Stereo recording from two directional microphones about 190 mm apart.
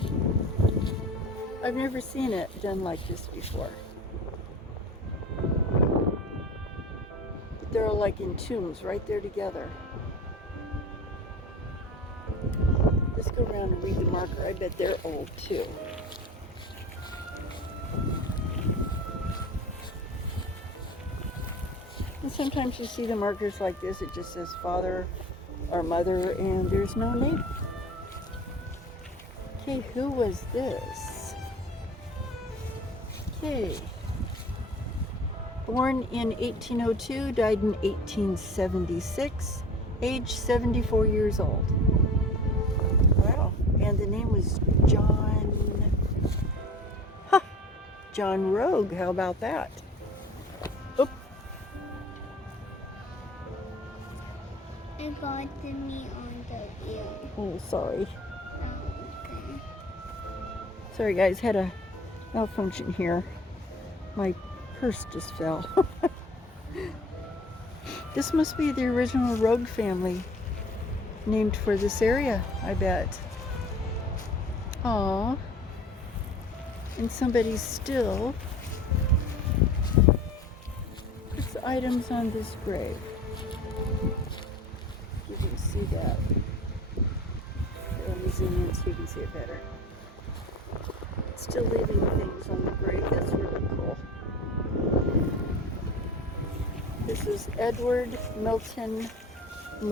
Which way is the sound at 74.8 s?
20° left (ahead or behind).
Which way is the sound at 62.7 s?
5° left (ahead or behind).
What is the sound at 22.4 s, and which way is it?
Speech, 25° left (ahead or behind).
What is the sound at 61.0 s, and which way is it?
Speech, centre (ahead or behind).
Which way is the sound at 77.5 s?
Centre (ahead or behind).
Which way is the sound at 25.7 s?
20° left (ahead or behind).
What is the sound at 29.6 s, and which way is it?
Speech, 25° left (ahead or behind).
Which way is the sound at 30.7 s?
Centre (ahead or behind).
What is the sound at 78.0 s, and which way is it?
Speech, 15° left (ahead or behind).